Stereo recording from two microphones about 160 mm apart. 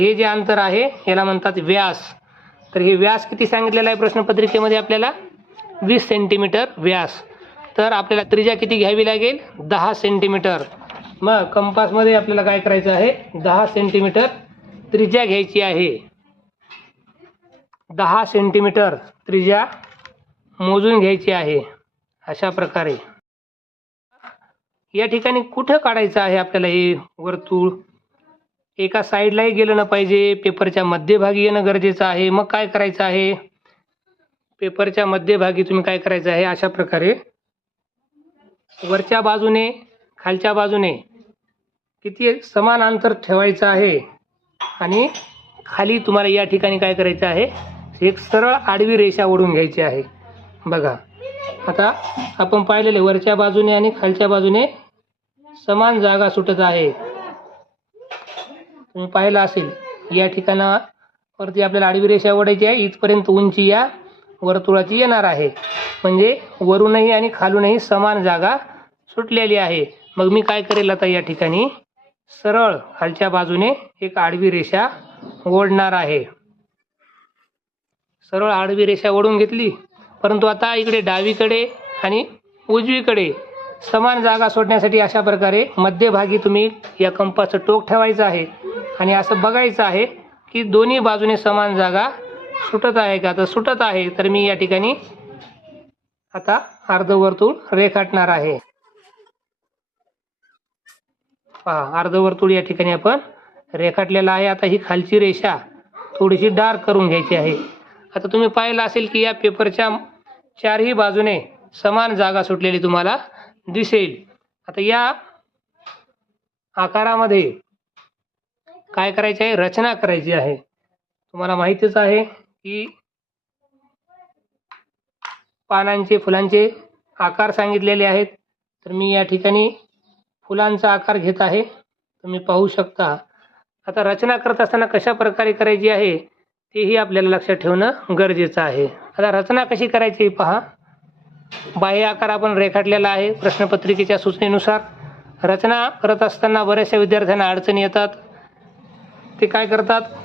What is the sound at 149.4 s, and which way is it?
Speech, 15° right (ahead or behind).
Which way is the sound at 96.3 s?
15° right (ahead or behind).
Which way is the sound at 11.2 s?
25° left (ahead or behind).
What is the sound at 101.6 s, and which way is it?
Speech, 5° right (ahead or behind).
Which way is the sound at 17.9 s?
10° left (ahead or behind).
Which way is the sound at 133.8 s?
10° right (ahead or behind).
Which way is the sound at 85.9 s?
25° right (ahead or behind).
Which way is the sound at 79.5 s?
15° right (ahead or behind).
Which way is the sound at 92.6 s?
15° right (ahead or behind).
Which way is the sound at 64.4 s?
25° right (ahead or behind).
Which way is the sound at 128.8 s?
25° right (ahead or behind).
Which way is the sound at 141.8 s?
10° right (ahead or behind).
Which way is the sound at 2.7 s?
20° right (ahead or behind).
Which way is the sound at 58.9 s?
25° right (ahead or behind).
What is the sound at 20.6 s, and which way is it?
Speech, 5° right (ahead or behind).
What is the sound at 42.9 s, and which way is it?
A man's voice, 25° right (ahead or behind).